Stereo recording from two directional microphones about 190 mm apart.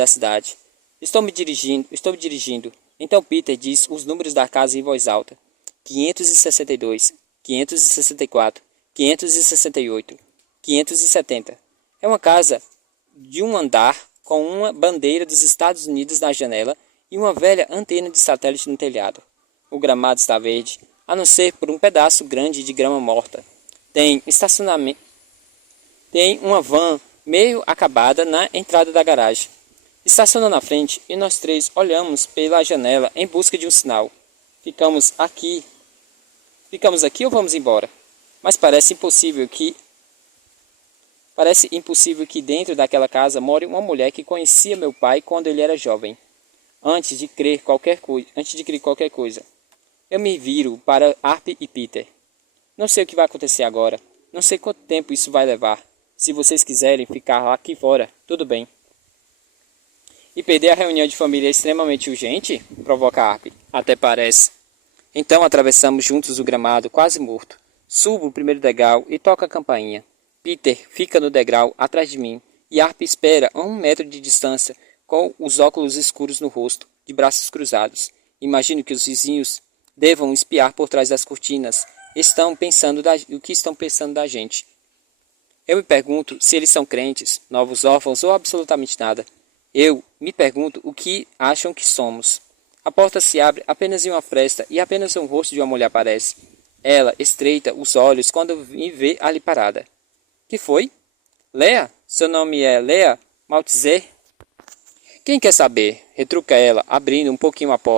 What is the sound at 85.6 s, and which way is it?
Speech, 45° right (ahead or behind).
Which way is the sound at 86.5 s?
40° right (ahead or behind).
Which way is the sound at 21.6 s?
45° right (ahead or behind).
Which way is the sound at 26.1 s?
50° right (ahead or behind).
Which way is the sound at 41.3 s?
45° right (ahead or behind).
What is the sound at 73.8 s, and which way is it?
Speech, 50° right (ahead or behind).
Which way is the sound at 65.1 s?
55° right (ahead or behind).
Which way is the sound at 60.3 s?
45° right (ahead or behind).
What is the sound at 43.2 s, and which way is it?
Speech, 45° right (ahead or behind).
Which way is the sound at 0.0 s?
50° right (ahead or behind).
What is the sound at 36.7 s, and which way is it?
Speech, 50° right (ahead or behind).